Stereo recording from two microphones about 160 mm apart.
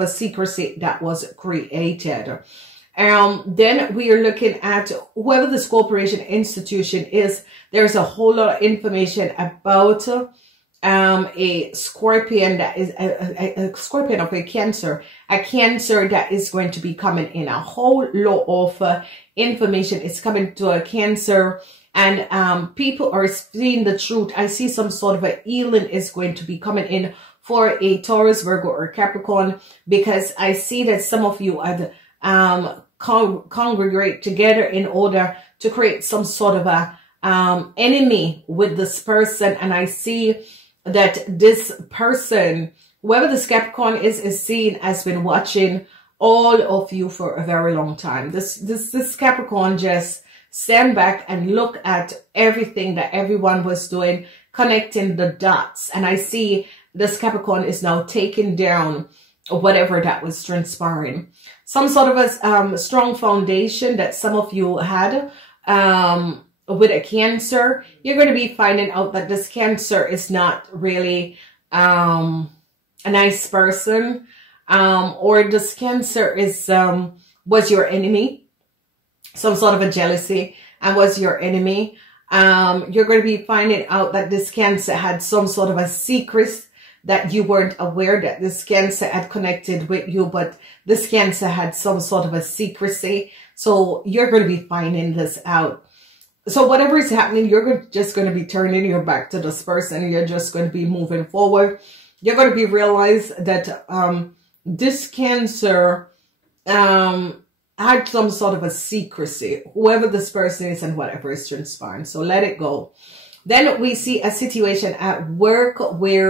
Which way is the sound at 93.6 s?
40° right (ahead or behind).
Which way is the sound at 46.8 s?
40° right (ahead or behind).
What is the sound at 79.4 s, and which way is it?
Speech, 40° right (ahead or behind).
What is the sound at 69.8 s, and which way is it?
Speech, 40° right (ahead or behind).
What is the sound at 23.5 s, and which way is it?
Speech, 40° right (ahead or behind).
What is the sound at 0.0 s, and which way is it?
Speech, 40° right (ahead or behind).